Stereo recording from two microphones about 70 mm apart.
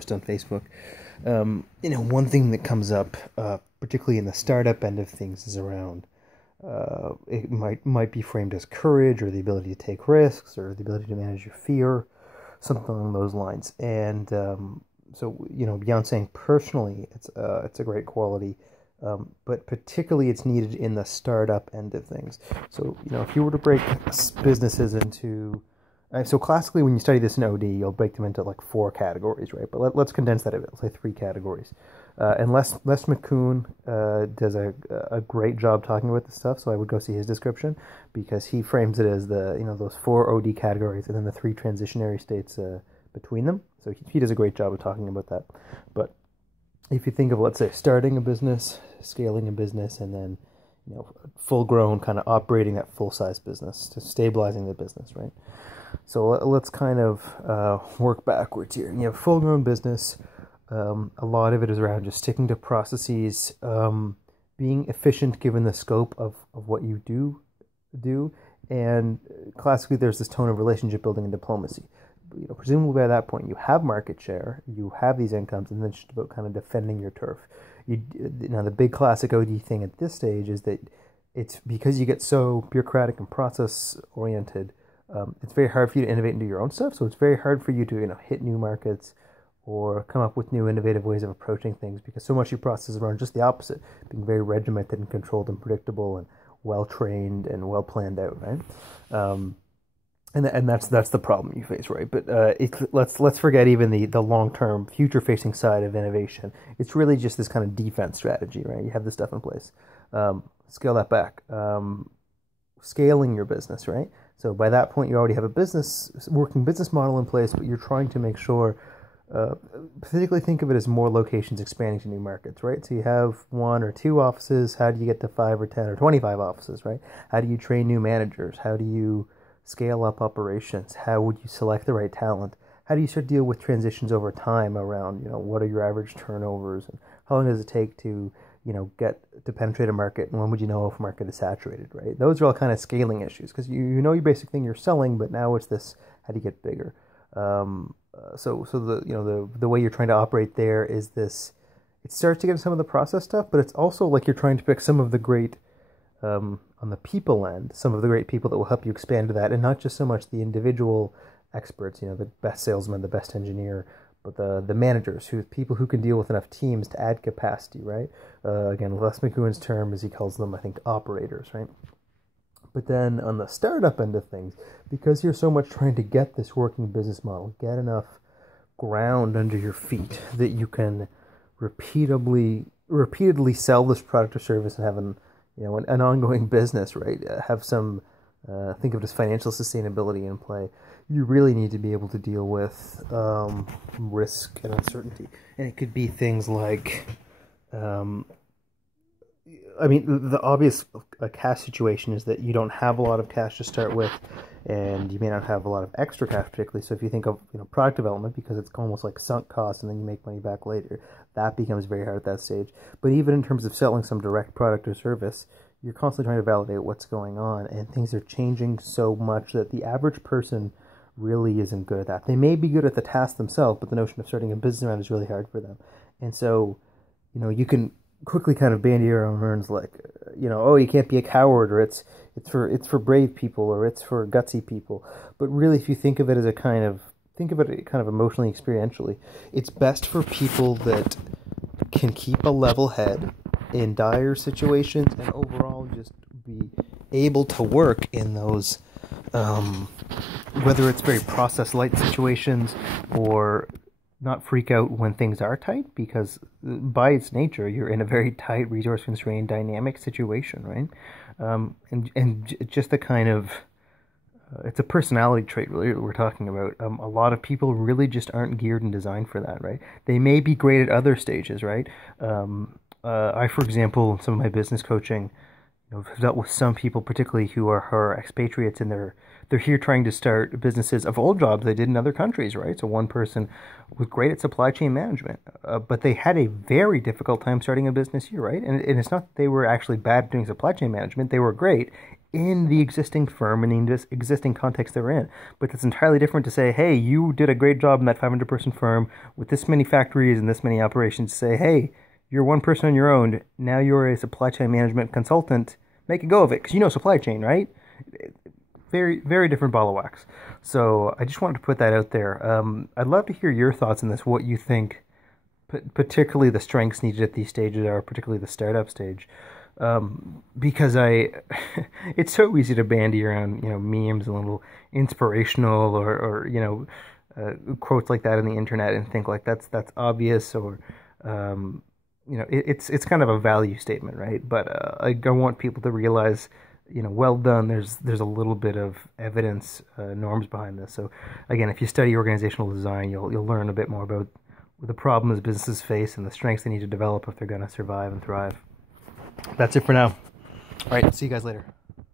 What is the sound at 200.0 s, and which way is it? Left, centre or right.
Speech, centre.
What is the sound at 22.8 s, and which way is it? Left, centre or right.
Speech, centre.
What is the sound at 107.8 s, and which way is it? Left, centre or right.
Speech, right.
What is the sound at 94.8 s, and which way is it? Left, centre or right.
Speech, right.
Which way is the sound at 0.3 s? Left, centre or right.
Right.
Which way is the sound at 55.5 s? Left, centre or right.
Right.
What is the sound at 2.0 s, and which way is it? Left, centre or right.
Speech, centre.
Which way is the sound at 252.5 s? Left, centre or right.
Centre.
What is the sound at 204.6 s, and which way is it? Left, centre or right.
Speech, centre.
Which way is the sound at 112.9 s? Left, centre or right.
Right.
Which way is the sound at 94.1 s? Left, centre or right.
Right.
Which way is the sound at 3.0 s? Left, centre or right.
Centre.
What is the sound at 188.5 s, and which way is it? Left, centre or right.
Speech, right.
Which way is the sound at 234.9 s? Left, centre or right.
Right.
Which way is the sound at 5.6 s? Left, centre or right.
Right.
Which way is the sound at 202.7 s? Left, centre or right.
Centre.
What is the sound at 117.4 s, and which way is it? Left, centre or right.
Speech, right.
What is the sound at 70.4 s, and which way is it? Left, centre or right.
Speech, right.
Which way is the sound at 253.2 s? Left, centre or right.
Centre.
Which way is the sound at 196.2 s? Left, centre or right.
Centre.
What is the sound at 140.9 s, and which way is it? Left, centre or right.
Speech, right.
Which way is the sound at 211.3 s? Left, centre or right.
Right.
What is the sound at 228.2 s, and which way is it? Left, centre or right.
Speech, right.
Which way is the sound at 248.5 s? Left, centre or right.
Right.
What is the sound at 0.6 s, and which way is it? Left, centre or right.
Speech, right.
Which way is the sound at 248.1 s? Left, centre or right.
Right.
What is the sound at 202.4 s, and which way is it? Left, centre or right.
Speech, right.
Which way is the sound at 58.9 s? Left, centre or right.
Right.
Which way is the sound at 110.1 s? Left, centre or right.
Right.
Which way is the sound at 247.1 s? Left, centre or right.
Centre.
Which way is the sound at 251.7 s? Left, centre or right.
Right.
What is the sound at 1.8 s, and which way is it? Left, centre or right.
Speech, centre.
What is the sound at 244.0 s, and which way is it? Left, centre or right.
Speech, centre.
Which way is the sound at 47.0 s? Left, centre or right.
Right.